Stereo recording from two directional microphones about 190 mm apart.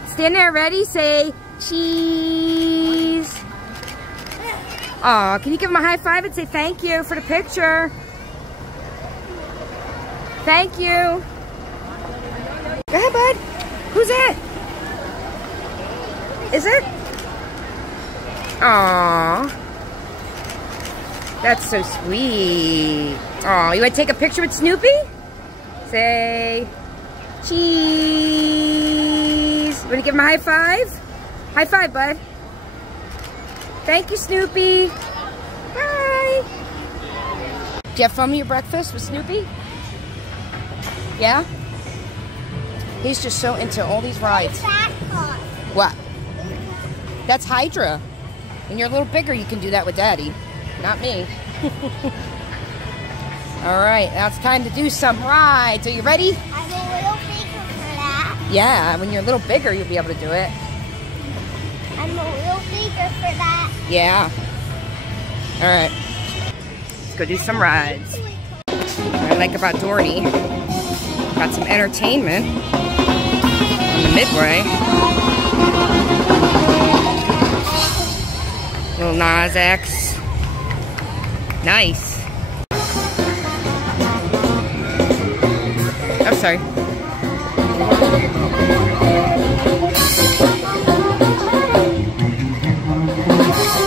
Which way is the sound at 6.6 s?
15° right (ahead or behind).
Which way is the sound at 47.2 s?
20° left (ahead or behind).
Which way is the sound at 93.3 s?
25° right (ahead or behind).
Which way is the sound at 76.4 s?
5° right (ahead or behind).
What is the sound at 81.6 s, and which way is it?
Speech, 5° left (ahead or behind).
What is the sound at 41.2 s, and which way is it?
Speech, 25° left (ahead or behind).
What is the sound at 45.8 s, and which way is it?
Speech, 15° left (ahead or behind).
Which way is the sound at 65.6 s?
25° left (ahead or behind).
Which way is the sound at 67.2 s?
5° right (ahead or behind).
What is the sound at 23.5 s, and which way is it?
Speech, 10° left (ahead or behind).